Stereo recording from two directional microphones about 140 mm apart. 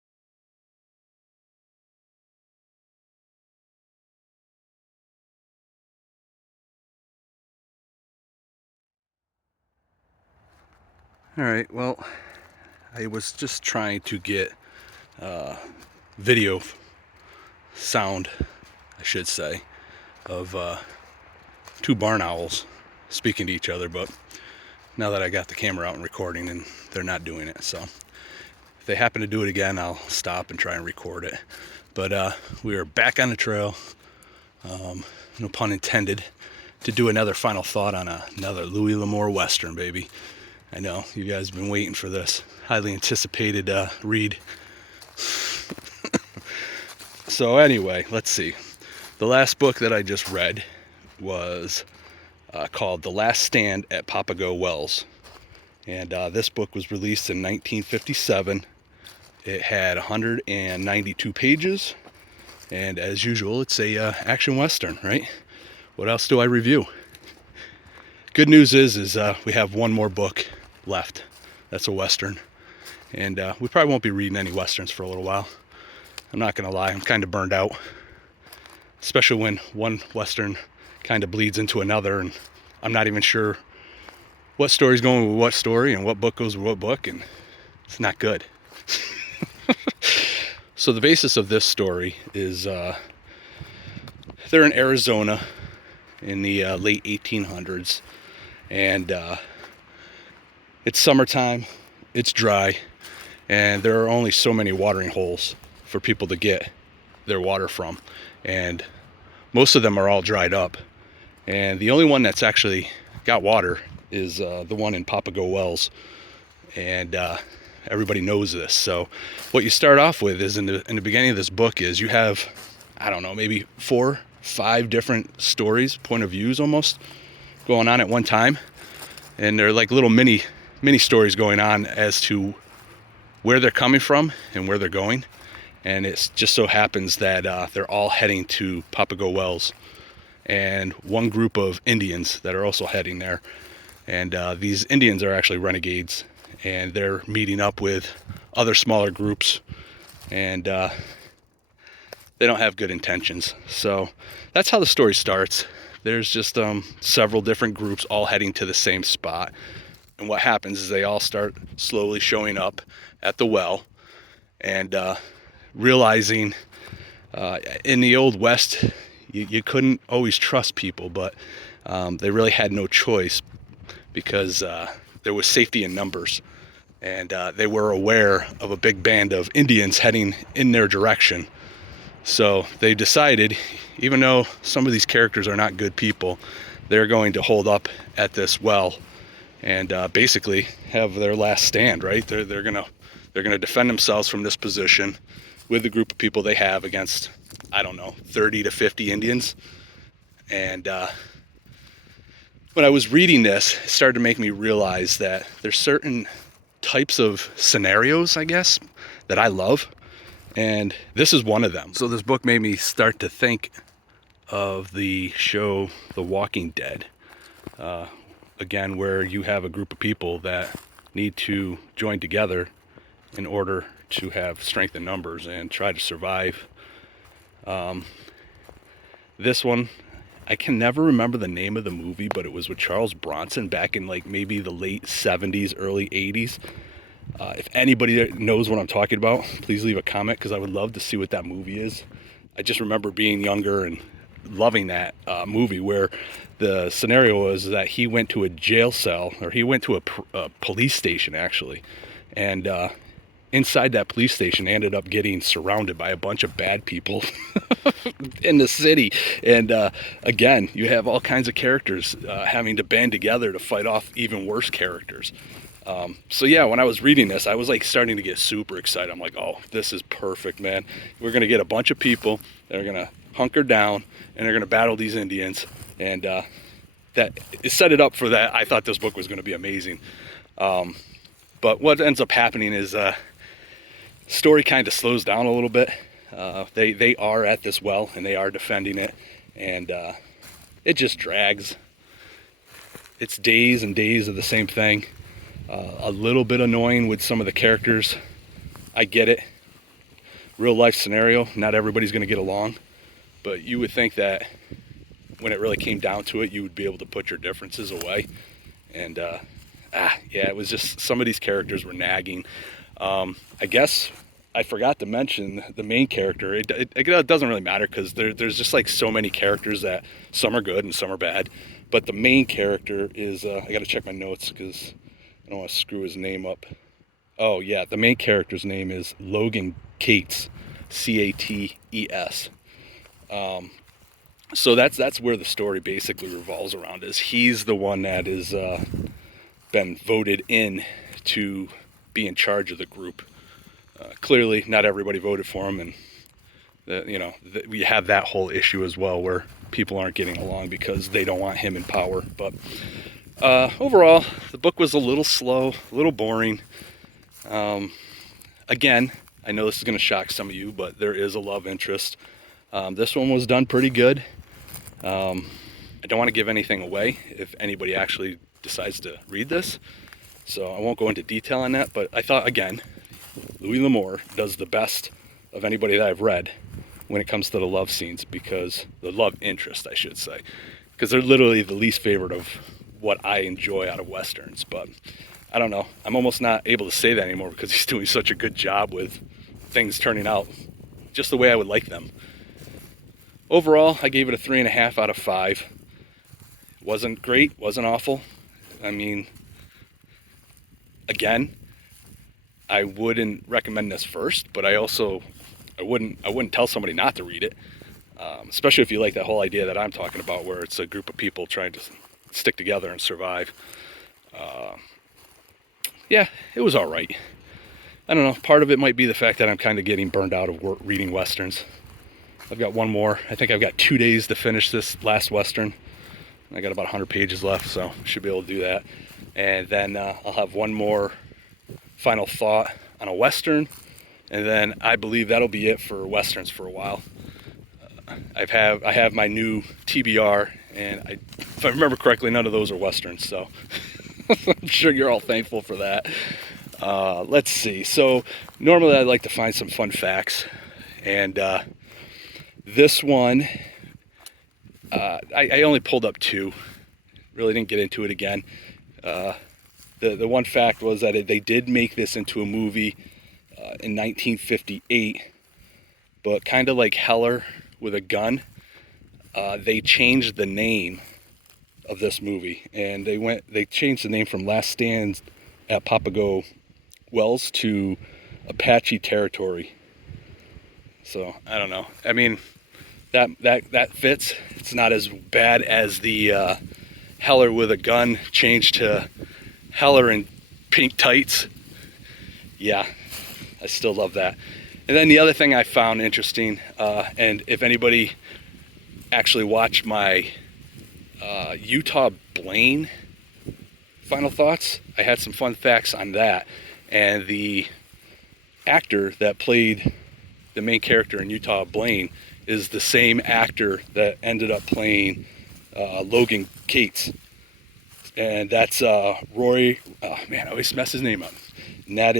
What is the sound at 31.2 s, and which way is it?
Speech, 40° right (ahead or behind).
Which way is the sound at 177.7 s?
25° right (ahead or behind).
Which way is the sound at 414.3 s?
50° right (ahead or behind).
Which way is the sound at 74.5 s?
60° right (ahead or behind).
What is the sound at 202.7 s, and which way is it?
Speech, 65° right (ahead or behind).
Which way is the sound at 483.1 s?
70° right (ahead or behind).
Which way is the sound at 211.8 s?
25° right (ahead or behind).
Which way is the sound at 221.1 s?
60° right (ahead or behind).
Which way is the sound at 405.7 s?
60° right (ahead or behind).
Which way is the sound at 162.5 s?
50° right (ahead or behind).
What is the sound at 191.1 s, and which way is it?
Speech, 70° right (ahead or behind).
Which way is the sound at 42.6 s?
45° right (ahead or behind).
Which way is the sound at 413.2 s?
40° right (ahead or behind).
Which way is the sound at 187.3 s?
60° right (ahead or behind).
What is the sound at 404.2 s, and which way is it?
Speech, 35° right (ahead or behind).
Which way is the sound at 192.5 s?
35° right (ahead or behind).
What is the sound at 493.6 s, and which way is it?
Speech, 70° right (ahead or behind).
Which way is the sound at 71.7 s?
50° right (ahead or behind).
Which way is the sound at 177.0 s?
40° right (ahead or behind).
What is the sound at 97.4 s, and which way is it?
Speech, 40° right (ahead or behind).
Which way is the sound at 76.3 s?
50° right (ahead or behind).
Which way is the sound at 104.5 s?
45° right (ahead or behind).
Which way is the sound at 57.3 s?
45° right (ahead or behind).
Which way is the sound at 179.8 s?
60° right (ahead or behind).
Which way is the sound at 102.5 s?
45° right (ahead or behind).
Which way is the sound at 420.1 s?
80° right.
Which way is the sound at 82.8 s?
45° right (ahead or behind).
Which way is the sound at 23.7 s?
45° right (ahead or behind).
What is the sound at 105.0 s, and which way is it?
Speech, 75° right (ahead or behind).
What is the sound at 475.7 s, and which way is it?
Speech, 90° right.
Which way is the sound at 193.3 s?
45° right (ahead or behind).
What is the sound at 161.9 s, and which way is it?
Speech, 65° right (ahead or behind).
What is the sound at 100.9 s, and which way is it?
Speech, 60° right (ahead or behind).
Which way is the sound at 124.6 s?
65° right (ahead or behind).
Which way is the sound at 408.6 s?
85° right.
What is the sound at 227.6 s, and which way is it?
Speech, 55° right (ahead or behind).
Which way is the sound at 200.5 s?
45° right (ahead or behind).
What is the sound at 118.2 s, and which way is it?
Speech, 65° right (ahead or behind).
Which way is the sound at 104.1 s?
65° right (ahead or behind).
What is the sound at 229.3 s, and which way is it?
Speech, 60° right (ahead or behind).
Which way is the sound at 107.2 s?
55° right (ahead or behind).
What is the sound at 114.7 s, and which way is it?
Speech, 80° right.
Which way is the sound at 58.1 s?
55° right (ahead or behind).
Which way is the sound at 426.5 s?
50° right (ahead or behind).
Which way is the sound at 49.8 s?
25° right (ahead or behind).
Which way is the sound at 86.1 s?
45° right (ahead or behind).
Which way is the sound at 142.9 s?
45° right (ahead or behind).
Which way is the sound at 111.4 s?
55° right (ahead or behind).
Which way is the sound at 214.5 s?
45° right (ahead or behind).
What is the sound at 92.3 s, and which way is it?
Speech, 70° right (ahead or behind).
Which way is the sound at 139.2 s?
60° right (ahead or behind).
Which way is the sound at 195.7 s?
65° right (ahead or behind).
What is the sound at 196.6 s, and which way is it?
Speech, 45° right (ahead or behind).